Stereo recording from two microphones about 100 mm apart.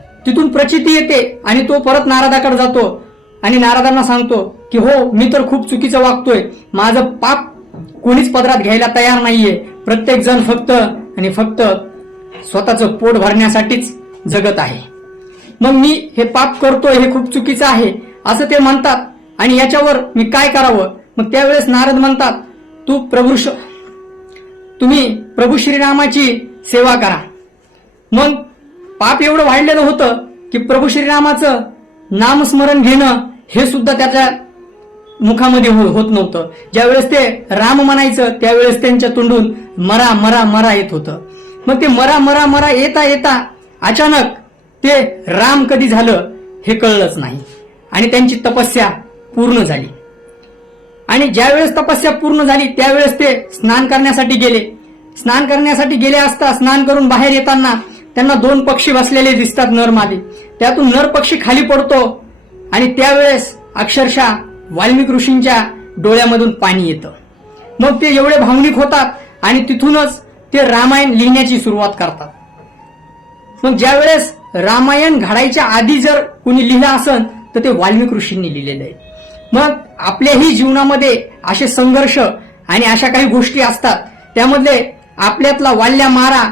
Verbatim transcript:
तिथून प्रचिती येते आणि तो परत नारदाकडे जातो आणि नारदांना सांगतो की हो मी तर खूप चुकीचं वागतोय, माझं पाप कोणीच पदरात घ्यायला तयार नाहीये, प्रत्येक जण फक्त आणि फक्त स्वतःचं पोट भरण्यासाठीच जगत आहे, मग मी हे पाप करतोय हे खूप चुकीचं आहे असं ते म्हणतात आणि याच्यावर मी काय करावं. मग त्यावेळेस नारद म्हणतात तू प्रभू तुम्ही प्रभू श्रीरामाची सेवा करा. मग पाप एवढं वाढलेलं होतं की प्रभू श्रीरामाचं नामस्मरण घेणं हे सुद्धा त्याच्या मुखामध्ये होत नव्हतं. ज्यावेळेस ते राम म्हणायचं त्यावेळेस त्यांच्या तोंडून मरा मरा मरा येत होतं. मग ते मरा मरा मरा येता येता अचानक ते राम कधी झालं हे कळलंच नाही आणि त्यांची तपस्या पूर्ण झाली. आणि ज्यावेळेस तपस्या पूर्ण झाली त्यावेळेस ते स्नान करण्यासाठी गेले. स्नान करण्यासाठी गेले असता स्नान करून बाहेर येताना त्यांना दोन पक्षी बसलेले दिसतात नर मादी. त्यातून नर पक्षी खाली पडतो आणि त्यावेळेस अक्षरशः वाल्मिक ऋषींच्या डोळ्यामधून पाणी येतं. मग ते एवढे भावनिक होतात आणि तिथूनच ते रामायण लिहिण्याची सुरुवात करतात. मग ज्यावेळेस रामायण घडायच्या आधी जर कुणी लिहिलं असेल तर ते वाल्मिक ऋषींनी लिहिलेलं आहे. मग आपल्याही जीवनामध्ये असे संघर्ष आणि अशा काही गोष्टी असतात, त्यामध्ये आपल्यातला वाल्या मारा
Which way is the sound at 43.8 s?
20° left (ahead or behind).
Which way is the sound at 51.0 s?
20° left (ahead or behind).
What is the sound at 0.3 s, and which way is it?
Speech, 25° left (ahead or behind).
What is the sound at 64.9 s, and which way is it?
Speech, 20° left (ahead or behind).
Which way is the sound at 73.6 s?
20° left (ahead or behind).